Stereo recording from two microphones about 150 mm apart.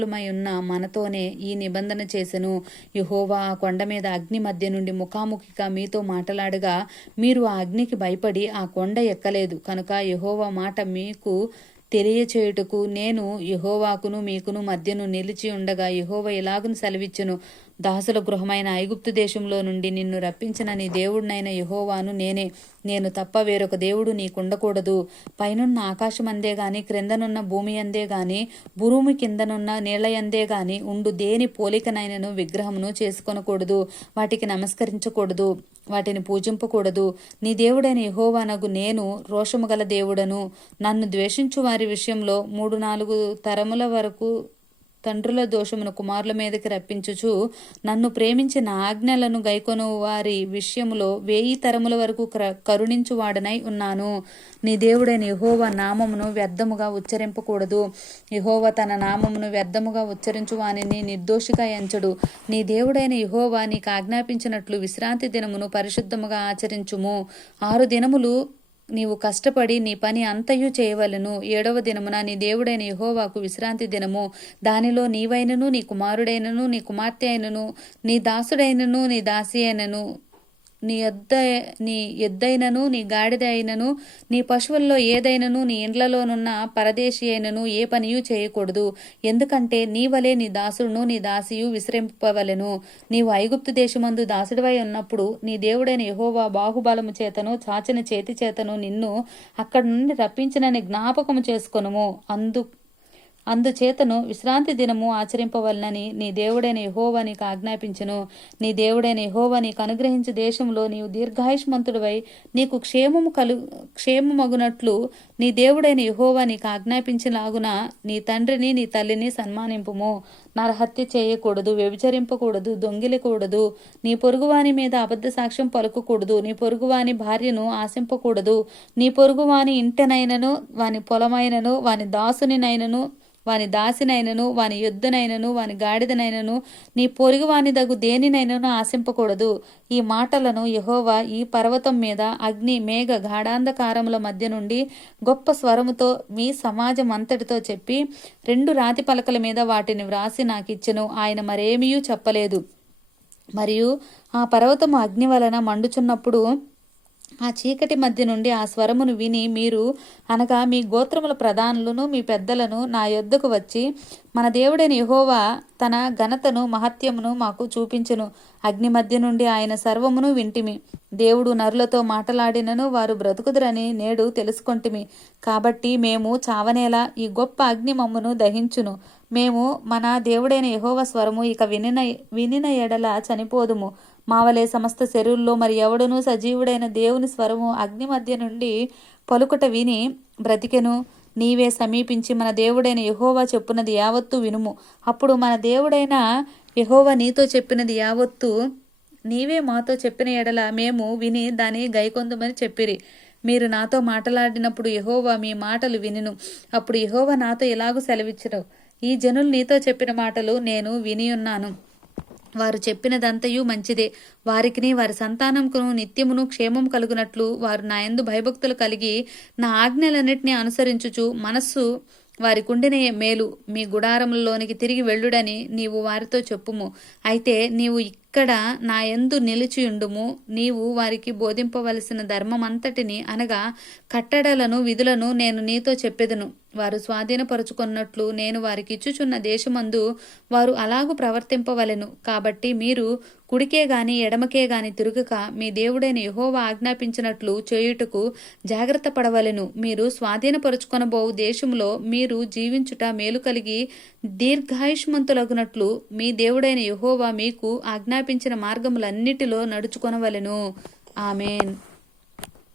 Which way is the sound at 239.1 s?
65° right (ahead or behind).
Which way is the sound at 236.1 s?
65° right (ahead or behind).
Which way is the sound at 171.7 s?
10° left (ahead or behind).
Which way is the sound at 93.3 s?
Centre (ahead or behind).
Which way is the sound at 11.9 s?
5° left (ahead or behind).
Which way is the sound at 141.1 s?
50° right (ahead or behind).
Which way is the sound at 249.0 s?
55° right (ahead or behind).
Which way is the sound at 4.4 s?
55° right (ahead or behind).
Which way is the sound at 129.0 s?
Centre (ahead or behind).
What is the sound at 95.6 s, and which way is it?
Speech, 50° right (ahead or behind).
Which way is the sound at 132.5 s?
10° left (ahead or behind).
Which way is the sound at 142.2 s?
10° left (ahead or behind).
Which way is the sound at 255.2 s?
55° right (ahead or behind).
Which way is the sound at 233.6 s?
60° right (ahead or behind).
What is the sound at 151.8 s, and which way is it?
Speech, 5° left (ahead or behind).